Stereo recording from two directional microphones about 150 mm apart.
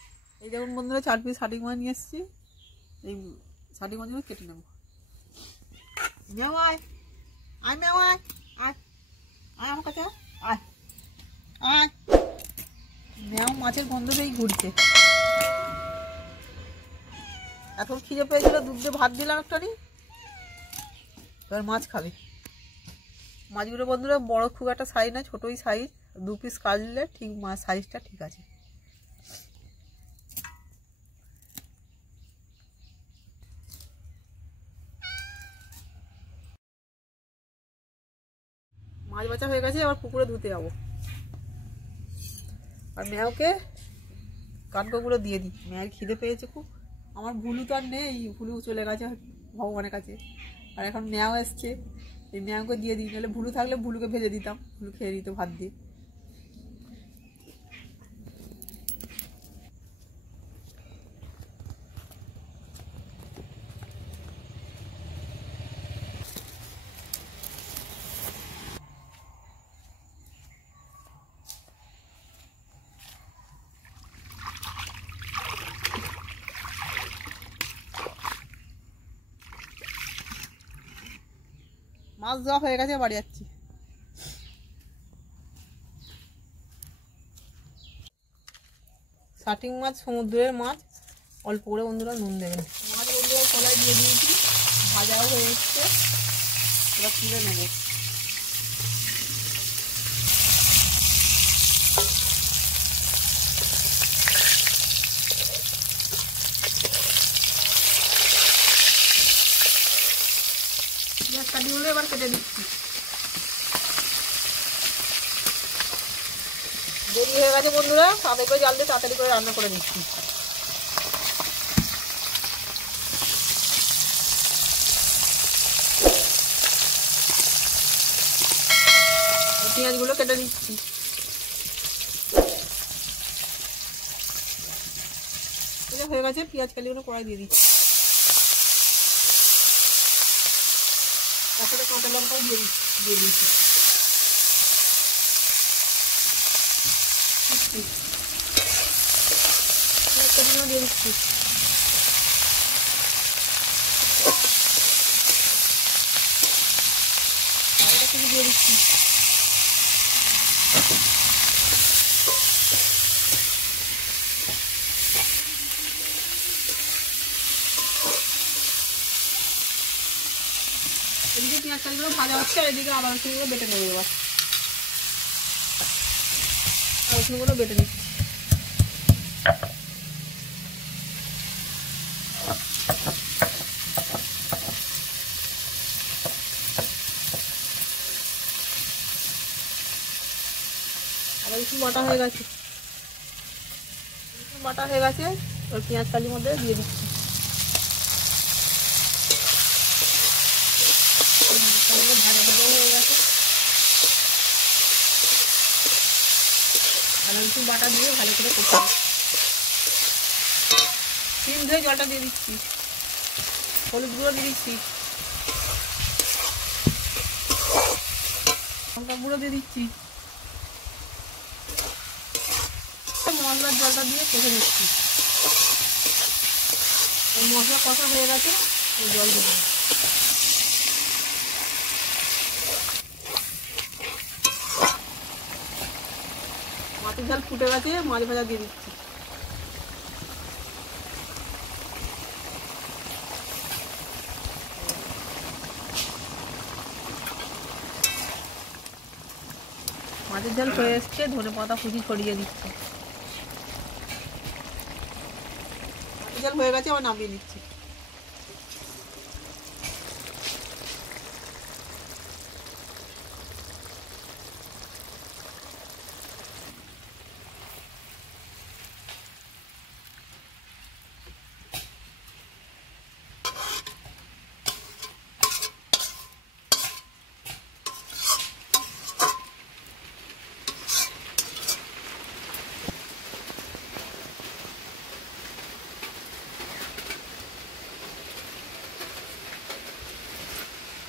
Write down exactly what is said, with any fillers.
এই দেখুন বন্ধুরা চার পিস ষাটি মাছ নিয়ে এসেছি, এই ষাটি মাছগুলো কেটে নেব। মেওয়াই আয়, মেওয়াই আয়, আয় আমার কাছে আয়, আয়। মেও মাছের গন্ধ পেয়েই ঘুরছে। এখন খিদে পেয়েছিল, দুধ দিয়ে ভাত দিলাম একটানি, এবার মাছ খাবে। মাছগুলো বন্ধুরা বড় খুব একটা সাইজ না, ছোটোই সাইজ, দু পিস কাটলে ঠিক মাছ সাইজটা ঠিক আছে। মাছ বাছা হয়ে গেছে, আবার পুকুরে ধুতে যাবো। আর মেয়াওকে কানকোগুলো দিয়ে দিই, মেয়ের খিদে পেয়েছে খুব। আমার ভুলু তো আর নেই, ভুলু চলে গেছে ভগবানের কাছে, আর এখন মেয়াও এসছে, এই মেয়াওকে দিয়ে দিই। নাহলে ভুলু থাকলে ভুলুকে ভেজে দিতাম, ভুলু খেয়ে দিত ভাত দিয়ে। মাছ দেওয়া হয়ে গেছে, বাড়ি যাচ্ছি। ষাটি মাছ সমুদ্রের মাছ, অল্প করে বন্ধুরা নুন দেবেন। মাছ বন্ধুরা কলাই দিয়ে দিয়েছি, ভাজাও হয়ে এসছে, এবার তুলে নেব। কাটিগুলো এবার কেটে দিচ্ছি। দেরি হয়ে গেছে বন্ধুরা, সাদে করে জাল দিয়ে তাড়াতাড়ি করে রান্না করে নিচ্ছি। পেঁয়াজগুলো কেটে নিচ্ছি। হয়ে গেছে, পেঁয়াজ কালিগুলো কড়াই দিয়ে দিচ্ছি। তারপরে কাঁচা লঙ্কাও দিয়ে দিয়ে দিচ্ছি। দিয়ে দিচ্ছি দিয়ে দিচ্ছি এদিকে পেঁয়াজ কালিগুলো ভাজা হচ্ছে, আর এদিকে আদা রসুনগুলো বেটে নেবো। এবার আদা রসুনগুলো বেটে নিচ্ছি। আদা রসুন বাটা হয়ে গেছে, বাটা হয়ে গেছে, ওই পেঁয়াজ কালির মধ্যে দিয়ে দিচ্ছি। ভাজা ভাজাও হয়ে গেছে, আদা রসুন বাটা দিয়ে ভালো করে করতে হবে। ডিম ধুয়ে জলটা দিয়ে দিচ্ছি, হলুদ গুঁড়ো দিয়ে দিচ্ছি, লঙ্কা গুঁড়ো দিয়ে দিচ্ছি, মশলার জলটা দিয়ে কষে দিচ্ছি। এই মশলা কষা হয়ে গেছে, ওই জল দেবো। মাছের ঝাল ফুটে গেছে, মাছ ভাজা দিয়ে দিচ্ছি। মাছের ঝাল হয়ে এসছে, ধনে পাতা কুচি ছড়িয়ে দিচ্ছি। মাছের ঝাল হয়ে গেছে, আবার নামিয়ে নিচ্ছি।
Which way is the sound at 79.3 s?
Centre (ahead or behind).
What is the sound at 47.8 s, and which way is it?
A woman's voice, 40° left (ahead or behind).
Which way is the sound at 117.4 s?
30° left (ahead or behind).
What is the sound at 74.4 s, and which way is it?
Trickle, 10° right (ahead or behind).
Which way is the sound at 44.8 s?
25° left (ahead or behind).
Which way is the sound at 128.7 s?
Centre (ahead or behind).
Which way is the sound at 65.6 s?
85° left.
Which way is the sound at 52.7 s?
40° left (ahead or behind).